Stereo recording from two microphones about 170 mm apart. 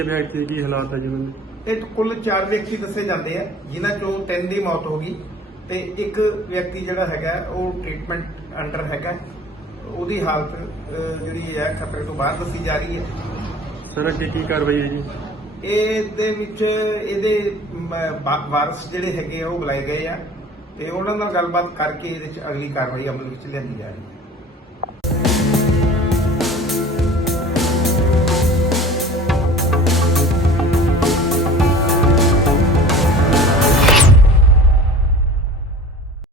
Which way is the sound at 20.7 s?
15° left (ahead or behind).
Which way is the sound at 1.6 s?
15° left (ahead or behind).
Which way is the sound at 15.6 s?
15° left (ahead or behind).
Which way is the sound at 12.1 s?
10° left (ahead or behind).